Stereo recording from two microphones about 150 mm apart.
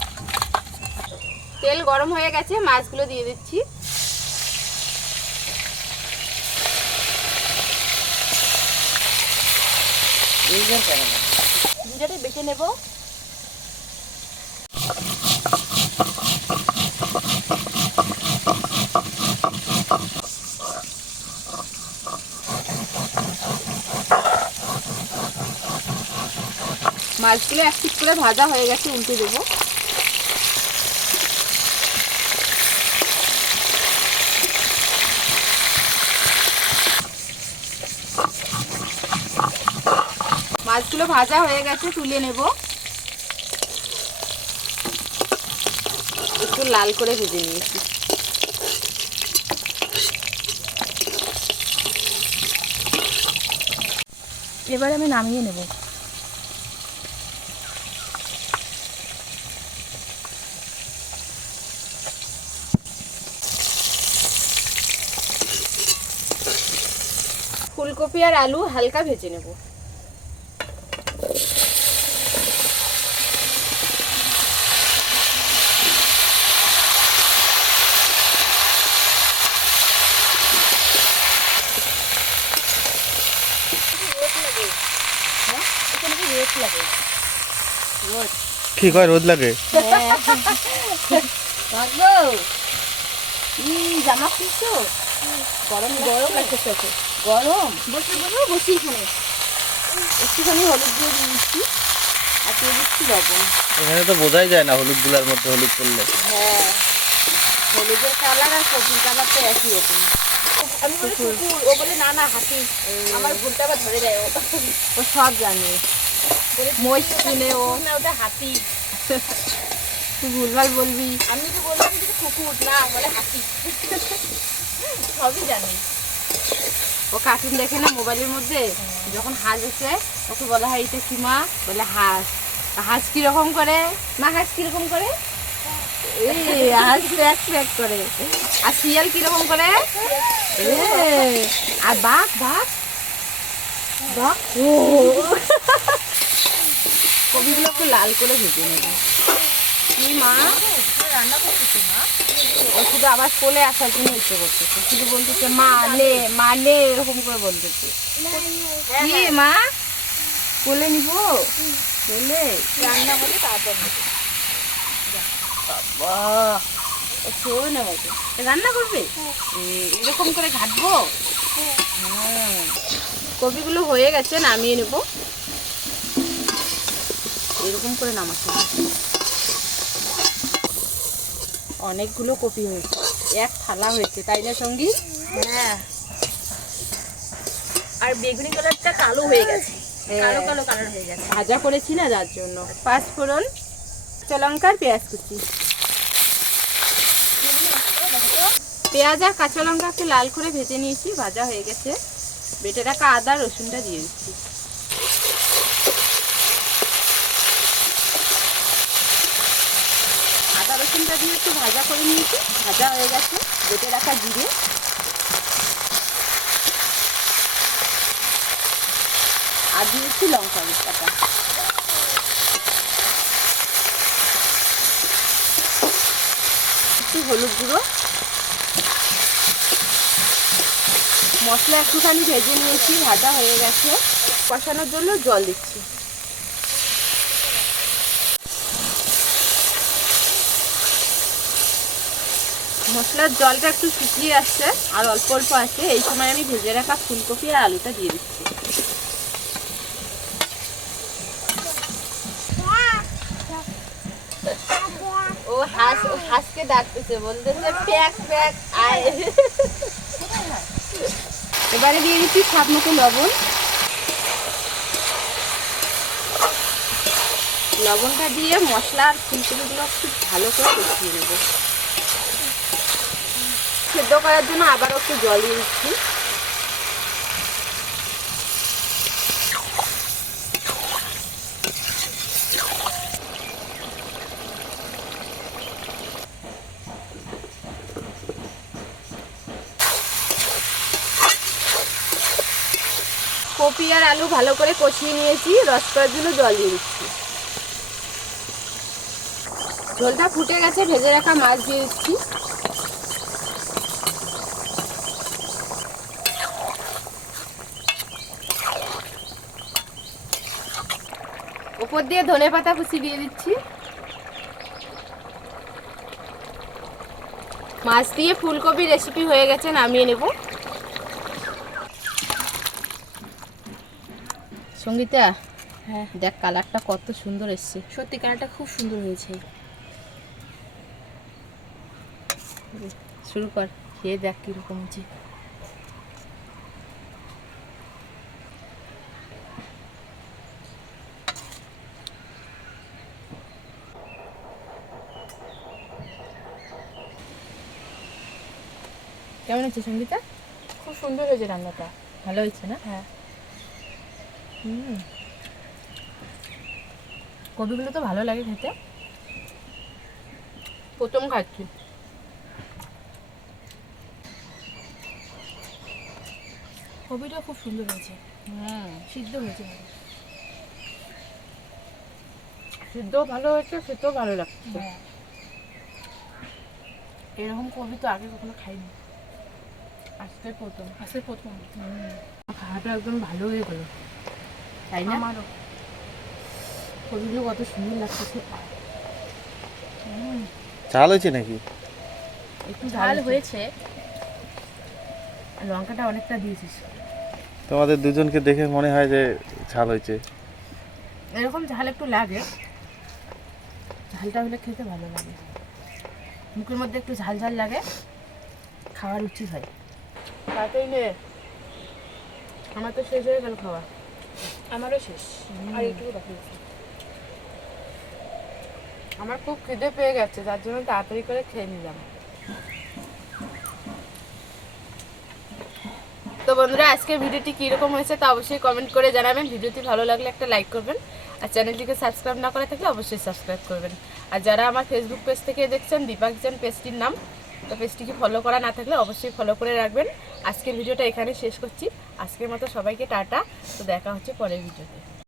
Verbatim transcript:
তেল গরম হয়ে গেছে, মাছগুলো দিয়ে দিচ্ছি। জিরাটা বেটে নেব। মাছগুলো এক পিঠ করে ভাজা হয়ে গেছে, উল্টে দেবো। মাছগুলো ভাজা হয়ে গেছে, তুলে নেব। একটু লাল করে ভেজে নিয়েছি। এবার আমি নামিয়ে নেব। ফুলকপি আর আলু হালকা ভেজে নেব। কি কয় রোদ লাগে? জামা খুলছো? গরম গরম লাগছে। গরম বসি বসে বসি এখানে একটুখানি হলুদ দিয়ে দিচ্ছি আর দিয়ে দিচ্ছি লবণ। এখানে তো বোঝাই যায় না হলুদ গুলার মধ্যে হলুদ করলে। হ্যাঁ, হলুদের কালার আর কপির কালার তো একই রকম। আমি বলি কুকুর, ও বলে না না হাতি। আমার ভুলটা আবার ধরে দেয়, ও সব জানে। মহিষ কিনে ও না, ওটা হাতি। তুই ভুলভাল বলবি। আমি তো বললাম যে কুকুর, না বলে হাতি। সবই জানি। ও কার্টুন দেখে না মোবাইলের মধ্যে, যখন হাঁস আছে ওকে বলা হয় এটা কি মা? বলে হাঁস। হাঁস কিরকম করে? মা হাঁস কিরকম করে? এই হাঁস প্যাক প্যাক করে। আর শিয়াল কিরকম করে? আর বাঘ বাঘ বাঘ। ও কবিগুলো একটু লাল করে ভেজে নেব। কি মা রান্না করতেছে? মা ও শুধু আবার চলে আসার জন্য ইচ্ছে করতেছে, শুধু বলতেছে মা নে মা নে এরকম করে বলতেছে। কি মা কোলে নিব? কোলে রান্না করে তারপর রান্না করবে? এরকম করে ঘাটবো। হ্যাঁ, কপিগুলো হয়ে গেছে, নামিয়ে নেব। এরকম করে নামাতে অনেকগুলো কপি হয়েছে, এক থালা হয়েছে, তাই না সঙ্গী? হ্যাঁ, আর বেগুনি কালারটা কালো হয়ে গেছে, কালো কালো কালার হয়ে গেছে, ভাজা করেছি না যার জন্য। পাঁচ ফোড়ন, কাঁচা লঙ্কা আর পেঁয়াজ কুচি। পেঁয়াজ আর কাঁচা লঙ্কা একটু লাল করে ভেজে নিয়েছি, ভাজা হয়ে গেছে। বেটে রাখা আদা রসুনটা দিয়ে দিচ্ছি। আদা রসুনটা দিয়ে একটু ভাজা করে নিয়েছি, ভাজা হয়ে গেছে। বেটে রাখা জিরে, আর দিয়েছি লঙ্কা কাটা। একটু হলুদ গুঁড়ো, মশলা একটুখানি ভেজে নিয়েছি, ভাজা হয়ে গেছে। কষানোর জন্য জল দিচ্ছি। মশলার জলটা একটু শুকিয়ে আসছে, আর অল্প অল্প আছে। এই সময় আমি ভেজে রাখা ফুলকপি আর আলুটা দিয়ে দিচ্ছি। ও হাঁস ও হাঁসকে ডাকতেছে, বলতেছে প্যাক প্যাক আয়। এবারে দিয়ে দিচ্ছি স্বাদ মতো লবণ। লবণটা দিয়ে মশলা আর ফুলকপিগুলো খুব ভালো করে কষিয়ে নেব। সেদ্ধ করার জন্য আবারও একটু জল দিয়ে দিচ্ছি। কপি আর আলু ভালো করে কষিয়ে নিয়েছি, রস করার জন্য জল দিয়ে দিচ্ছি। ঝোলটা ফুটে গেছে, ভেজে রাখা মাছ দিয়ে দিচ্ছি। উপর দিয়ে ধনে পাতা কুচি দিয়ে দিচ্ছি। মাছ দিয়ে ফুলকপি রেসিপি হয়ে গেছে, নামিয়ে নেব। সঙ্গীতা, হ্যাঁ দেখ কালারটা কত সুন্দর এসছে। সত্যি কালারটা খুব সুন্দর হয়েছে। শুরু কর, খেয়ে দেখ কিরকম হচ্ছে। কেমন হচ্ছে সঙ্গীতা? খুব সুন্দর হয়েছে রান্নাটা। ভালো হয়েছে না? হ্যাঁ। হুম, কপিগুলো তো ভালো লাগে খেতে। প্রথম খাচ্ছি। কপিটা খুব সুন্দর হয়েছে। হুম, সিদ্ধ হয়েছে, সিদ্ধ ভালো হয়েছে, খেতেও ভালো লাগছে। হ্যাঁ, এরকম কপি তো আগে কখনো খাইনি, আজকে প্রথম। আজকে প্রথম। হুম, খাওয়াটা একদম ভালো হয়ে গেল, তাই না? আমারও কপিগুলো কত সুন্দর লাগছে। ঝাল হয়েছে নাকি? একটু ঝাল হয়েছে, লঙ্কাটা অনেকটা দিয়েছিস। তোমাদের দুজনকে দেখে মনে হয় যে ঝাল হয়েছে। এরকম ঝাল একটু লাগে, ঝালটা হলে খেতে ভালো লাগে। মুখের মধ্যে একটু ঝাল ঝাল লাগে, খাওয়ার উচিত হয়। তাতেই নে, আমার তো শেষ হয়ে গেল খাওয়া। আমারও শেষ, আর একটু বাকি আছে। আমার খুব খিদে পেয়ে গেছে, তার জন্য তাড়াতাড়ি করে খেয়ে নিলাম। তো বন্ধুরা, আজকে ভিডিওটি কীরকম হয়েছে তা অবশ্যই কমেন্ট করে জানাবেন। ভিডিওটি ভালো লাগলে একটা লাইক করবেন, আর চ্যানেলটিকে সাবস্ক্রাইব না করে থাকলে অবশ্যই সাবস্ক্রাইব করবেন। আর যারা আমার ফেসবুক পেজ থেকে দেখছেন, দীপা কিচেন পেজটির নাম, তো পেজটিকে ফলো করা না থাকলে অবশ্যই ফলো করে রাখবেন। আজকের ভিডিওটা এখানে শেষ করছি। আজকের মতো সবাইকে টাটা। তো দেখা হচ্ছে পরের ভিডিওতে।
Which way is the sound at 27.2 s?
35° right (ahead or behind).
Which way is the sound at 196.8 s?
5° left (ahead or behind).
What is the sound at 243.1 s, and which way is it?
Speech, centre (ahead or behind).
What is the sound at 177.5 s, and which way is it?
Speech, centre (ahead or behind).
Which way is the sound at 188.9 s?
90° left.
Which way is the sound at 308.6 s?
15° left (ahead or behind).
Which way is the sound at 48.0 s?
Centre (ahead or behind).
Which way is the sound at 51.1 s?
5° left (ahead or behind).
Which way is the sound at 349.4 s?
40° right (ahead or behind).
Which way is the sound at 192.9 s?
5° right (ahead or behind).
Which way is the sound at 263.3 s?
20° left (ahead or behind).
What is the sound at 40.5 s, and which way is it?
Speech, 5° left (ahead or behind).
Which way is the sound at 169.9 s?
10° left (ahead or behind).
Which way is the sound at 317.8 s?
10° right (ahead or behind).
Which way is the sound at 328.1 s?
90° left.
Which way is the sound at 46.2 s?
Centre (ahead or behind).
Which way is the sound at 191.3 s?
35° left (ahead or behind).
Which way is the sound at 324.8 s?
25° right (ahead or behind).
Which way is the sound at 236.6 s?
5° left (ahead or behind).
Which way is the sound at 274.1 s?
10° right (ahead or behind).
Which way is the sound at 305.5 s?
40° left (ahead or behind).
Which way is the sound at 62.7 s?
55° right (ahead or behind).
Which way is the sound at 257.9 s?
10° right (ahead or behind).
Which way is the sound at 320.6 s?
10° left (ahead or behind).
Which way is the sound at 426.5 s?
5° left (ahead or behind).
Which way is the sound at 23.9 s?
20° left (ahead or behind).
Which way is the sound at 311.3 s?
5° left (ahead or behind).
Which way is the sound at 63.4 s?
25° left (ahead or behind).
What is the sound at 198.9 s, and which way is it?
Speech, centre (ahead or behind).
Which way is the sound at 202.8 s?
Centre (ahead or behind).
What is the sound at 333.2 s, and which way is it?
Speech, 50° right (ahead or behind).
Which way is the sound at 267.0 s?
10° left (ahead or behind).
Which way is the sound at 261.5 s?
25° left (ahead or behind).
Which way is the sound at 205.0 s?
10° left (ahead or behind).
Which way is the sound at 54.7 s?
15° left (ahead or behind).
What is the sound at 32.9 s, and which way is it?
Frying, 5° left (ahead or behind).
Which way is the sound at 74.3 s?
Centre (ahead or behind).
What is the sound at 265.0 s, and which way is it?
Steam, 5° left (ahead or behind).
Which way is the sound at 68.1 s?
10° left (ahead or behind).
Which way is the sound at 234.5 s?
20° right (ahead or behind).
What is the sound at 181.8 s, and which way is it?
Speech, 45° left (ahead or behind).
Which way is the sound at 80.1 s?
10° left (ahead or behind).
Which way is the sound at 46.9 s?
5° left (ahead or behind).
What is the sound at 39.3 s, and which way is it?
Wild animals, 15° left (ahead or behind).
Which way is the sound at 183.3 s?
45° left (ahead or behind).